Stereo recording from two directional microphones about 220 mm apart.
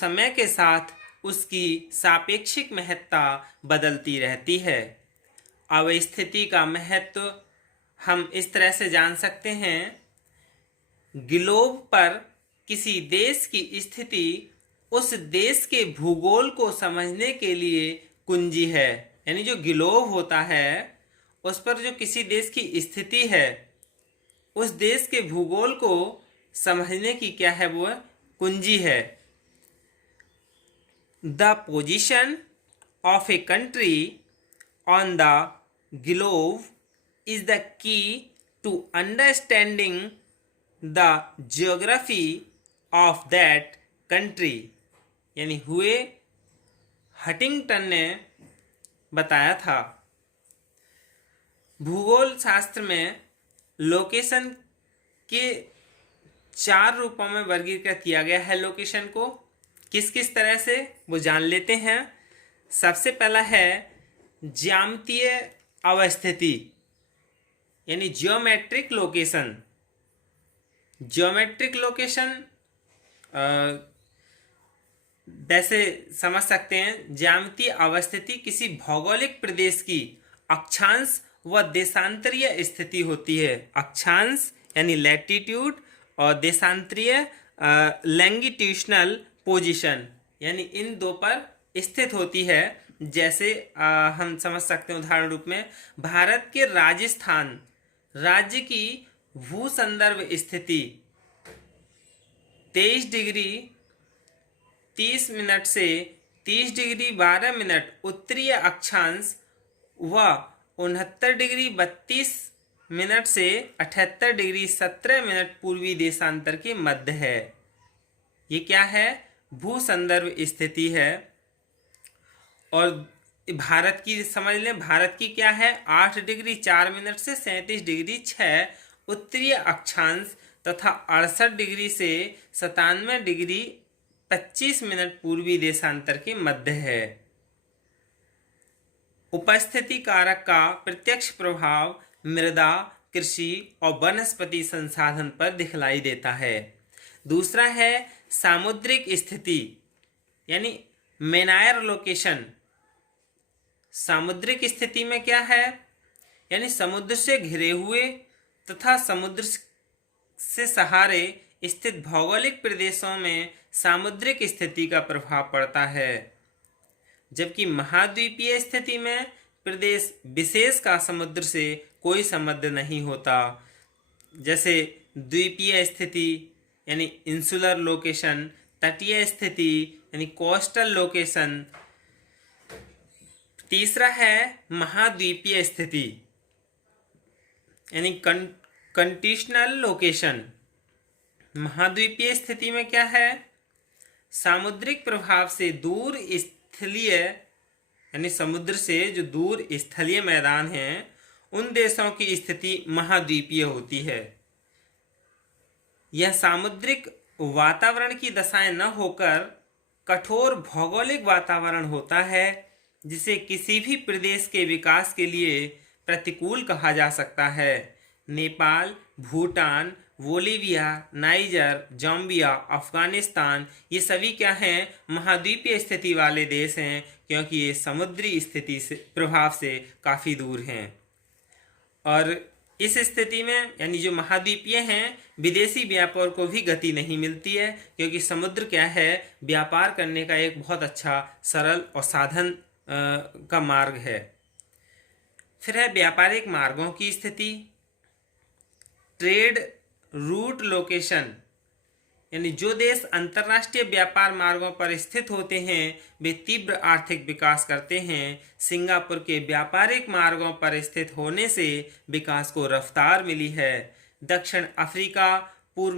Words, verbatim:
समय के साथ उसकी सापेक्षिक महत्ता बदलती रहती है। अवस्थिति का महत्व हम इस तरह से जान सकते हैं, ग्लोब पर किसी देश की स्थिति उस देश के भूगोल को समझने के लिए कुंजी है। यानी जो ग्लोब होता है उस पर जो किसी देश की स्थिति है उस देश के भूगोल को समझने की क्या है, वो कुंजी है। The position of a country on the globe is the key to understanding the geography of that country। यानी हुए हटिंगटन ने बताया था, भूगोल शास्त्र में लोकेशन के चार रूपों में वर्गीकृत किया गया है। लोकेशन को किस किस तरह से वो जान लेते हैं। सबसे पहला है ज्यामितीय अवस्थिति, यानी जियोमेट्रिक लोकेशन। जियोमेट्रिक लोकेशन वैसे समझ सकते हैं, ज्यामितीय अवस्थिति किसी भौगोलिक प्रदेश की अक्षांश व देशांतरीय स्थिति होती है। अक्षांश यानी लैटिट्यूड और देशांतरीय लैंगिट्यूशनल पोजीशन, यानी इन दो पर स्थित होती है। जैसे आ, हम समझ सकते हैं उदाहरण रूप में, भारत के राजस्थान राज्य की भू संदर्भ स्थिति तेईस डिग्री तीस मिनट से तीस डिग्री बारह मिनट उत्तरीय अक्षांश व उनहत्तर डिग्री बत्तीस मिनट से अठहत्तर डिग्री सत्रह मिनट पूर्वी देशांतर के मध्य है। ये क्या है, भू संदर्भ स्थिति है। और भारत की समझ लें, भारत की क्या है, आठ डिग्री चार मिनट से सैंतीस डिग्री छः उत्तरीय अक्षांश तथा अड़सठ डिग्री से सतानवे डिग्री पच्चीस मिनट पूर्वी देशांतर के मध्य है। उपस्थिति कारक का प्रत्यक्ष प्रभाव मृदा, कृषि और वनस्पति संसाधन पर दिखलाई देता है। दूसरा है सामुद्रिक स्थिति, यानी मेनायर लोकेशन। सामुद्रिक स्थिति में क्या है, यानी समुद्र से घिरे हुए तथा समुद्र से सहारे स्थित भौगोलिक प्रदेशों में सामुद्रिक स्थिति का प्रभाव पड़ता है, जबकि महाद्वीपीय स्थिति में प्रदेश विशेष का समुद्र से कोई संबंध नहीं होता। जैसे द्वीपीय स्थिति यानी इंसुलर लोकेशन, तटीय स्थिति यानी कोस्टल लोकेशन। तीसरा है महाद्वीपीय स्थिति यानी कंटिशनल लोकेशन। महाद्वीपीय स्थिति में क्या है, सामुद्रिक प्रभाव से दूर स्थलीय यानी समुद्र से जो दूर स्थलीय मैदान हैं उन देशों की स्थिति महाद्वीपीय होती है। यह सामुद्रिक वातावरण की दशाएं न होकर कठोर भौगोलिक वातावरण होता है, जिसे किसी भी प्रदेश के विकास के लिए प्रतिकूल कहा जा सकता है। Nepal, Bhutan, Bolivia, niger, Zambia, Afghanistan ये सभी क्या हैं, महाद्वीपीय स्थिति वाले देश हैं, क्योंकि ये समुद्री स्थिति से प्रभाव से काफ़ी दूर हैं। और इस स्थिति में यानी जो महाद्वीपीय हैं, विदेशी व्यापार को भी गति नहीं मिलती है, क्योंकि समुद्र क्या है, व्यापार करने का एक बहुत अच्छा सरल और साधन आ, का मार्ग है। फिर है व्यापारिक मार्गों की स्थिति, ट्रेड रूट लोकेशन, यानी जो देश अंतर्राष्ट्रीय व्यापार मार्गों पर स्थित होते हैं वे तीव्र आर्थिक विकास करते हैं। सिंगापुर के व्यापारिक मार्गों पर स्थित होने से विकास को रफ्तार मिली है। दक्षिण अफ्रीका, पूर्व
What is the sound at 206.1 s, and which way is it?
Speech, 50° left (ahead or behind).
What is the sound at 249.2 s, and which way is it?
Speech, 45° left (ahead or behind).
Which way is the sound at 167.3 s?
45° left (ahead or behind).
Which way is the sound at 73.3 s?
45° left (ahead or behind).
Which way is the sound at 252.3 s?
45° left (ahead or behind).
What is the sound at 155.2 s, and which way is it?
Speech, 45° left (ahead or behind).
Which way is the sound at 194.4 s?
45° left (ahead or behind).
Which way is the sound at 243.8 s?
45° left (ahead or behind).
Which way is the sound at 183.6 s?
45° left (ahead or behind).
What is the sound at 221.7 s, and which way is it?
Speech, 45° left (ahead or behind).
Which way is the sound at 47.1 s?
45° left (ahead or behind).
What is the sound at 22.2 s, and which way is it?
Speech, 45° left (ahead or behind).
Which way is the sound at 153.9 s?
45° left (ahead or behind).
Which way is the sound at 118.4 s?
45° left (ahead or behind).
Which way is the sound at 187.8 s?
45° left (ahead or behind).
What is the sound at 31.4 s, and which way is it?
Speech, 45° left (ahead or behind).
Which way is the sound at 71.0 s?
45° left (ahead or behind).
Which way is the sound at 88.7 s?
50° left (ahead or behind).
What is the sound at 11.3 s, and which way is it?
Speech, 45° left (ahead or behind).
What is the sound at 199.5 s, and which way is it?
Speech, 45° left (ahead or behind).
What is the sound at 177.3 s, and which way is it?
Speech, 45° left (ahead or behind).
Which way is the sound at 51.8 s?
45° left (ahead or behind).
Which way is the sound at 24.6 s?
45° left (ahead or behind).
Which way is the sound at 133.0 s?
45° left (ahead or behind).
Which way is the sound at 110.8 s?
45° left (ahead or behind).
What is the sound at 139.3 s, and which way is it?
Speech, 45° left (ahead or behind).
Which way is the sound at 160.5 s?
50° left (ahead or behind).